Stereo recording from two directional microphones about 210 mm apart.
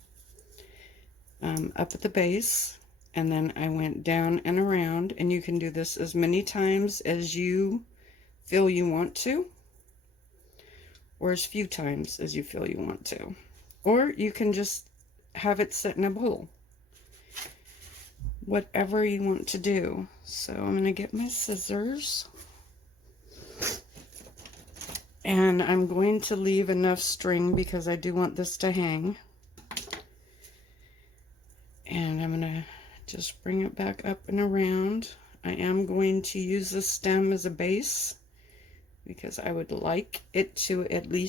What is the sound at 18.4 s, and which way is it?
Speech, 30° left (ahead or behind).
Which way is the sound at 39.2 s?
30° left (ahead or behind).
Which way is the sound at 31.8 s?
30° left (ahead or behind).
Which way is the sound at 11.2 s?
30° left (ahead or behind).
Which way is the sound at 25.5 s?
20° left (ahead or behind).